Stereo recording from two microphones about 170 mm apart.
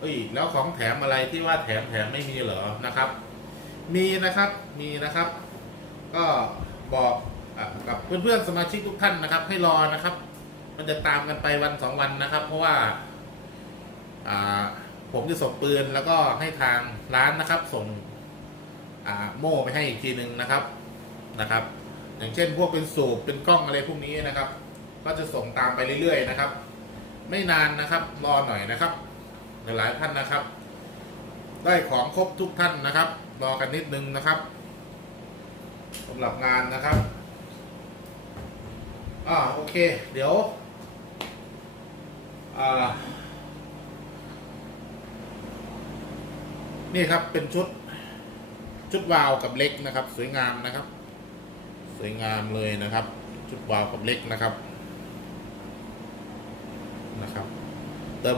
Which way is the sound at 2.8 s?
90° left.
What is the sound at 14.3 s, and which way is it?
Speech, 80° left.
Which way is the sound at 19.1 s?
70° left (ahead or behind).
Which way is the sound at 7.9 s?
90° left.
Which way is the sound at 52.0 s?
60° left (ahead or behind).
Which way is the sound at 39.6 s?
90° left.